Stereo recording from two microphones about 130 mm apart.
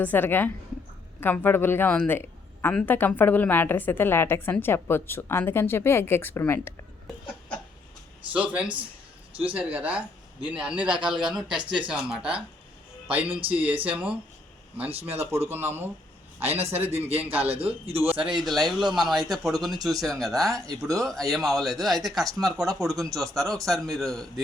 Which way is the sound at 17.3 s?
50° right (ahead or behind).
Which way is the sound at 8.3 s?
10° right (ahead or behind).